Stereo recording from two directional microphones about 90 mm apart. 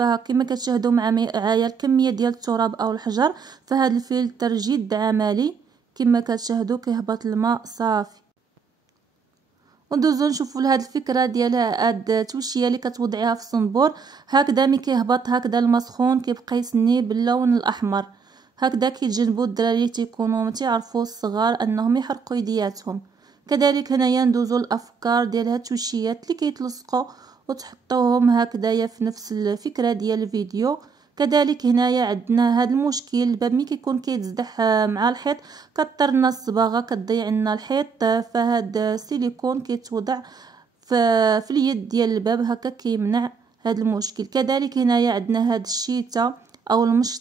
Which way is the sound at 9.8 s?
45° right (ahead or behind).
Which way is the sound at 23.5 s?
45° right (ahead or behind).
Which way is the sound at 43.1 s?
50° right (ahead or behind).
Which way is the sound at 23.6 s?
45° right (ahead or behind).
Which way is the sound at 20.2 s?
40° right (ahead or behind).